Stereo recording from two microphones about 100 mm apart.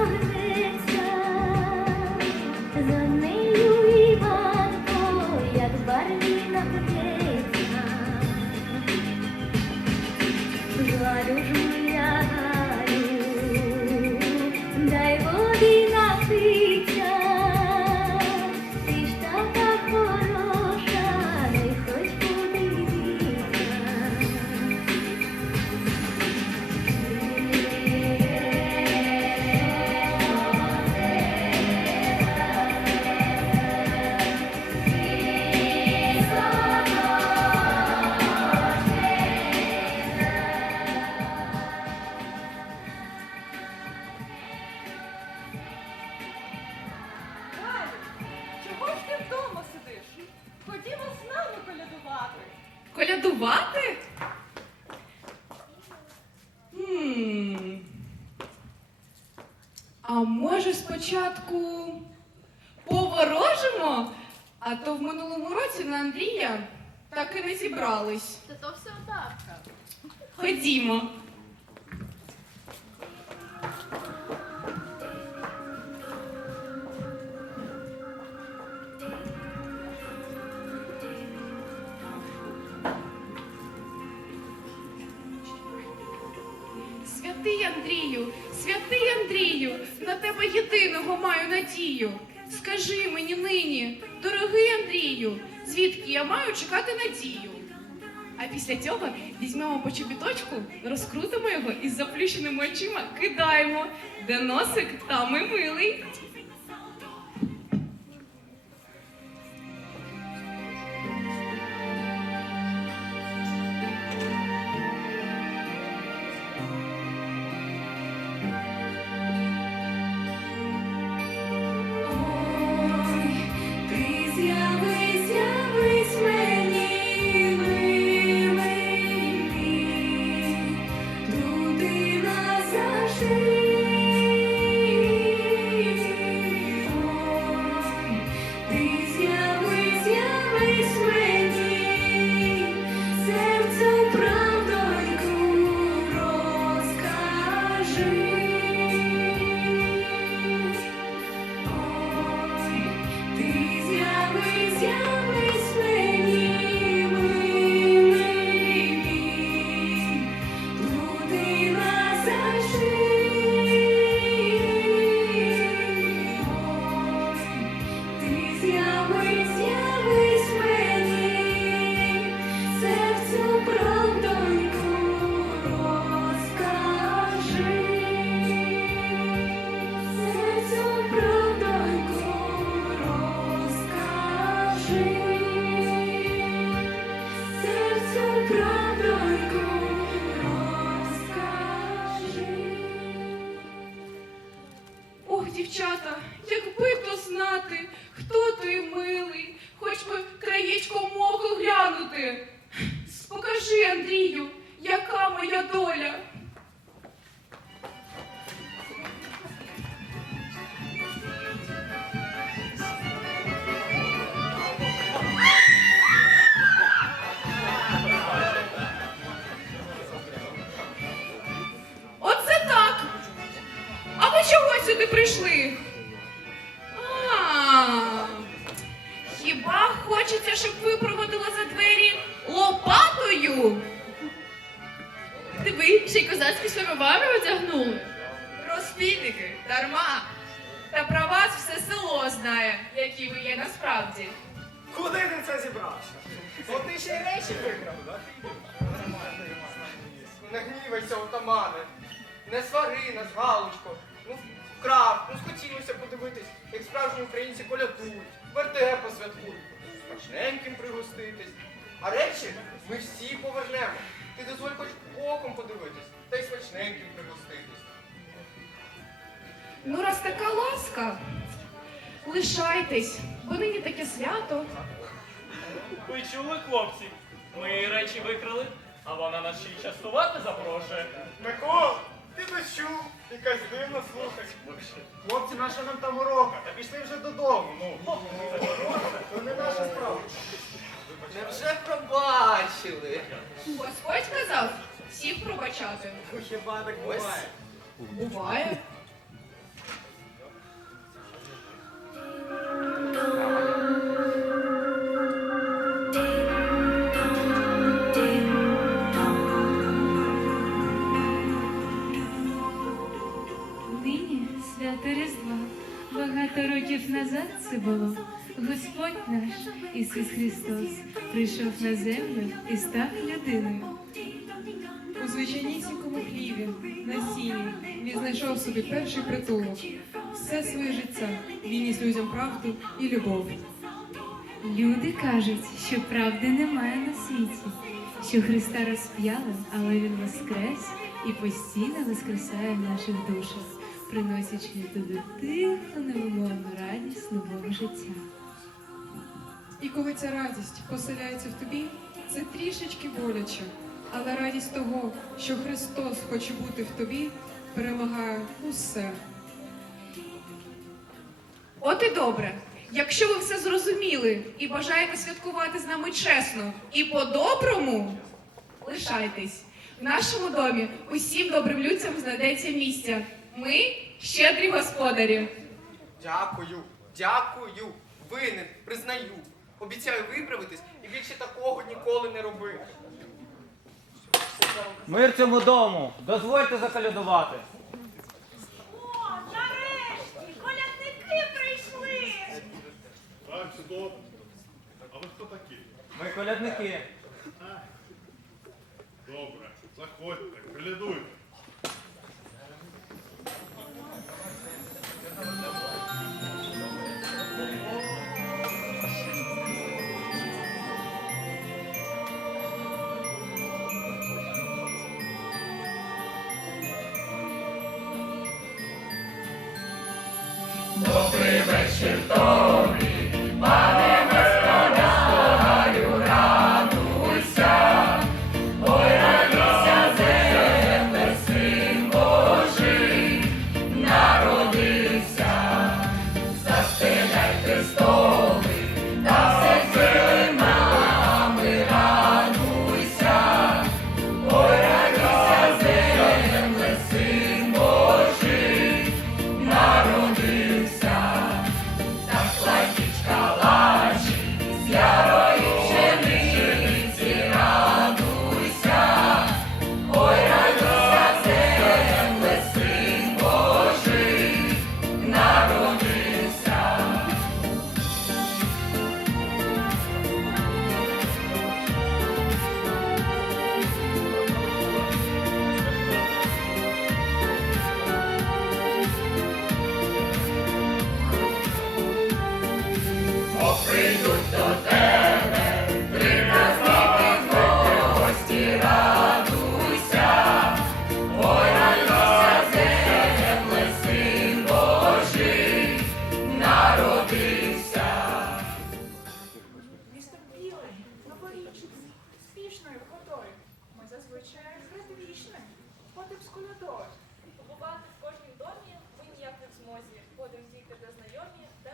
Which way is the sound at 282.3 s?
10° left (ahead or behind).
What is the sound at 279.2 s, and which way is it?
A man's voice, 10° left (ahead or behind).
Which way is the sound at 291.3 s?
Centre (ahead or behind).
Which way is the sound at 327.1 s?
5° right (ahead or behind).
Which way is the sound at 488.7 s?
Centre (ahead or behind).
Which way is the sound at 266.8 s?
10° left (ahead or behind).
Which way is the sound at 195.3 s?
Centre (ahead or behind).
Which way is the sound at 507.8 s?
25° right (ahead or behind).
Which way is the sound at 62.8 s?
Centre (ahead or behind).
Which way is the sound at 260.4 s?
10° left (ahead or behind).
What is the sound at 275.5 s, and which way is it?
Music, 5° left (ahead or behind).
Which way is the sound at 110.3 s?
5° right (ahead or behind).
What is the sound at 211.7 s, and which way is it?
Music, centre (ahead or behind).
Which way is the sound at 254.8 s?
10° left (ahead or behind).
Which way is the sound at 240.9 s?
5° right (ahead or behind).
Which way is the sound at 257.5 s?
10° left (ahead or behind).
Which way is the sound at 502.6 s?
15° right (ahead or behind).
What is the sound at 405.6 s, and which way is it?
Music, centre (ahead or behind).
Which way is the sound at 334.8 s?
5° right (ahead or behind).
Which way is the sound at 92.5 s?
Centre (ahead or behind).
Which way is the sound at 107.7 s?
5° right (ahead or behind).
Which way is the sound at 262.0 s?
5° left (ahead or behind).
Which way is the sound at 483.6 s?
Centre (ahead or behind).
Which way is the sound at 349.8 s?
5° right (ahead or behind).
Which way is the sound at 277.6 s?
10° left (ahead or behind).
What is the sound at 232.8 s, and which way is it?
Music, centre (ahead or behind).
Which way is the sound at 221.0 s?
5° right (ahead or behind).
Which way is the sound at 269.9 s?
Centre (ahead or behind).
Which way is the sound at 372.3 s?
Centre (ahead or behind).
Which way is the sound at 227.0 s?
5° right (ahead or behind).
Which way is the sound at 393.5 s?
15° right (ahead or behind).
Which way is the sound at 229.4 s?
Centre (ahead or behind).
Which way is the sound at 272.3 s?
Centre (ahead or behind).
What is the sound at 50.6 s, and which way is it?
Speech, 15° left (ahead or behind).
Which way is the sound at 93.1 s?
Centre (ahead or behind).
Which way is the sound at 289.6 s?
15° left (ahead or behind).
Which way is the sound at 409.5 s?
5° right (ahead or behind).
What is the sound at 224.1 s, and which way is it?
Music, centre (ahead or behind).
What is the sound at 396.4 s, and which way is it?
Speech, centre (ahead or behind).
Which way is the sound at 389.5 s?
10° right (ahead or behind).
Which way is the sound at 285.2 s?
10° left (ahead or behind).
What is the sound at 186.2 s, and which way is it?
Music, centre (ahead or behind).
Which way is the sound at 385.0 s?
50° right (ahead or behind).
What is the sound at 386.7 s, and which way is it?
A man's voice, 20° right (ahead or behind).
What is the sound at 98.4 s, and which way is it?
A woman's voice, centre (ahead or behind).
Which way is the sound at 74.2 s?
10° right (ahead or behind).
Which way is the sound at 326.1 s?
5° right (ahead or behind).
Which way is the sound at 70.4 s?
Centre (ahead or behind).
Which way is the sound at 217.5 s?
Centre (ahead or behind).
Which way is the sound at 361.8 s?
5° right (ahead or behind).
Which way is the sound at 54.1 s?
10° right (ahead or behind).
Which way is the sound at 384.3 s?
50° right (ahead or behind).